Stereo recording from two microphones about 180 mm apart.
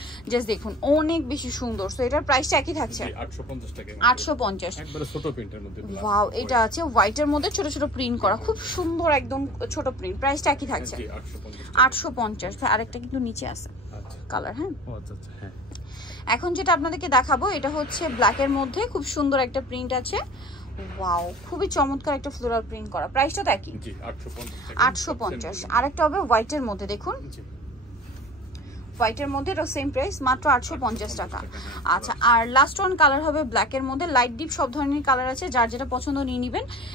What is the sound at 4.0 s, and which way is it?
A woman's voice, 30° left (ahead or behind).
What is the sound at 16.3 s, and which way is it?
Speech, 25° left (ahead or behind).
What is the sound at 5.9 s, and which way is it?
A woman's voice, 25° left (ahead or behind).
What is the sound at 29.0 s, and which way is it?
A woman's voice, 15° left (ahead or behind).